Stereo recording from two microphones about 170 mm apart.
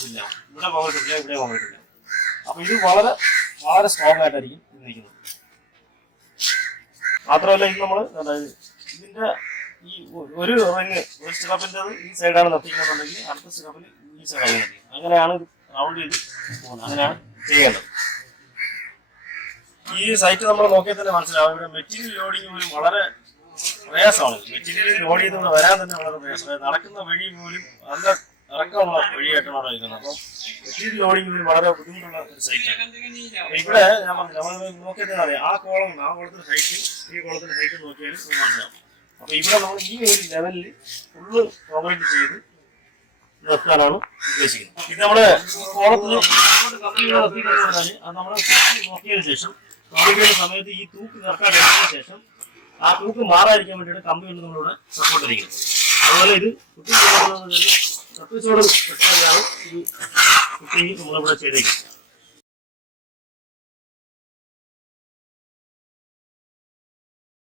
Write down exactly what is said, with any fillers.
ഇവിടെ പോയിട്ടില്ല, ഇവിടെ പോയിട്ടില്ല. അപ്പൊ ഇത് വളരെ വളരെ സ്ട്രോങ് ആയിട്ടായിരിക്കും നിൽക്കുന്നത്. മാത്രമല്ല ഇത് നമ്മൾ ഇതിന്റെ ഈ ഒരു റിങ് ഒരു സ്റ്റിറപ്പിന്റെ ഈ സൈഡാണ് നിർത്തിക്കുന്നുണ്ടെങ്കിൽ അടുത്ത സ്റ്റിറപ്പിൽ ഈ സൈഡാണ് നിർത്തിക്കുന്നത്. അങ്ങനെയാണ് ഇത് റൗണ്ട് ചെയ്ത് പോകുന്നത്. അങ്ങനെയാണ് ചെയ്യേണ്ടത്. ഈ സൈറ്റ് നമ്മൾ നോക്കിയാൽ തന്നെ മനസ്സിലാവും. ഇവിടെ മെറ്റീരിയൽ ലോഡിങ് പോലും വളരെ പ്രയാസമാണ്. മെറ്റീരിയൽ ലോഡ് ചെയ്ത് ഇവിടെ വരാൻ തന്നെ വളരെ പ്രയാസമാണ്. നടക്കുന്ന വഴി പോലും നല്ല ഇറക്കമുള്ള വഴിയായിട്ടാണ് അവിടെ ഇരിക്കുന്നത്. അപ്പം മെറ്റീരിയൽ ലോഡിങ് പോലും വളരെ ബുദ്ധിമുട്ടുള്ള ഒരു സൈറ്റാണ്. അപ്പൊ ഇവിടെ ഞാൻ പറഞ്ഞു നമ്മൾ നോക്കിയാൽ അറിയാം ആ കോളം ആ കോളത്തിന്റെ ഹൈറ്റ് ഈ കോളത്തിന്റെ ഹൈറ്റ് നോക്കിയാൽ മനസ്സിലാവും. അപ്പൊ ഇവിടെ നമ്മൾ ഈ ഒരു ലെവലിൽ ഫുള്ള് കോൺക്രീറ്റ് ചെയ്ത് നിർത്താനാണ് ഉദ്ദേശിക്കുന്നത്. ഇത് നമ്മുടെ കോളത്തിന് അത് നമ്മൾ നോക്കിയതിനു ശേഷം കമ്പിയുടെ സമയത്ത് ഈ തൂക്ക് കറക്കാൻ എടുത്തതിനു ശേഷം ആ തൂക്ക് മാറാതിരിക്കാൻ വേണ്ടിയിട്ട് കമ്പി കൊണ്ട് നമ്മളിവിടെ സപ്പോർട്ട് ഇരിക്കുന്നത്. അതുപോലെ ഇത് കുട്ടിച്ചോട് കത്തിച്ചോട് വെട്ടാതെയാണ് ഈ കുട്ടിങ് നമ്മളിവിടെ ചെയ്തേക്കുന്നത്.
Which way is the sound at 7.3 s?
10° left (ahead or behind).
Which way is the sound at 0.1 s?
15° left (ahead or behind).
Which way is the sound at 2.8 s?
20° left (ahead or behind).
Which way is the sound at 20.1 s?
10° left (ahead or behind).